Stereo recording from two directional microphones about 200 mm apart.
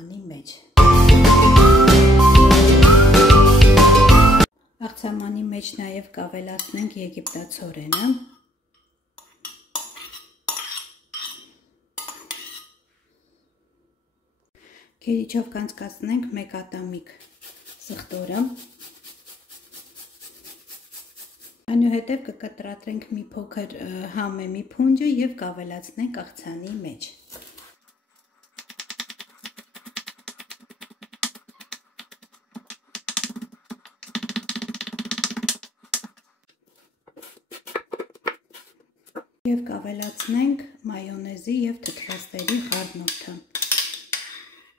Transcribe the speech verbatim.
մեջ։ Աղցամանի մեջ նաև կավելացնենք եգիպտացորենը։ Քերիչով կանցկացնենք մեկ ատամիկ սխտորը։ Այնուհետև կկտրատրենք մի փոքր համեմի փունջը և կավելացնենք աղցանի մեջ։ Եվ կավելացնենք մայոնեզի և թթվաստերի խառնուրդը։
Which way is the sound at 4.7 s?
25° left (ahead or behind).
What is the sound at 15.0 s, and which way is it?
Speech, 50° left (ahead or behind).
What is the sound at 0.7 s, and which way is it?
Music, centre (ahead or behind).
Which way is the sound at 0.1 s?
20° left (ahead or behind).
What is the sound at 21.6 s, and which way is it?
Speech, 30° left (ahead or behind).